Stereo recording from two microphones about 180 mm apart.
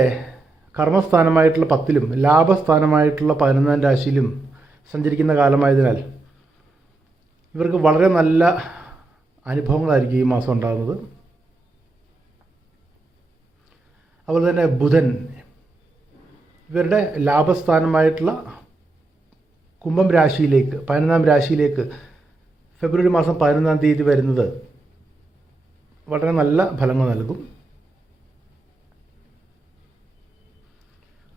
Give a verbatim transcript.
കർമ്മസ്ഥാനമായിട്ടുള്ള പത്തിലും ലാഭസ്ഥാനമായിട്ടുള്ള പതിനൊന്നാം രാശിയിലും സഞ്ചരിക്കുന്ന കാലമായതിനാൽ ഇവർക്ക് വളരെ നല്ല അനുഭവങ്ങളായിരിക്കും ഈ മാസം ഉണ്ടാകുന്നത്. അതുപോലെ തന്നെ ബുധൻ ഇവരുടെ ലാഭസ്ഥാനമായിട്ടുള്ള കുംഭം രാശിയിലേക്ക് പതിനൊന്നാം രാശിയിലേക്ക് ഫെബ്രുവരി മാസം പതിനൊന്നാം തീയതി വരുന്നത് വളരെ നല്ല ഫലങ്ങൾ നൽകും.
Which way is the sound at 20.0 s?
5° right (ahead or behind).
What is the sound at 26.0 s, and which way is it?
Speech, 10° right (ahead or behind).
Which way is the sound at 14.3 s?
5° right (ahead or behind).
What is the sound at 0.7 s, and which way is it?
Speech, 10° right (ahead or behind).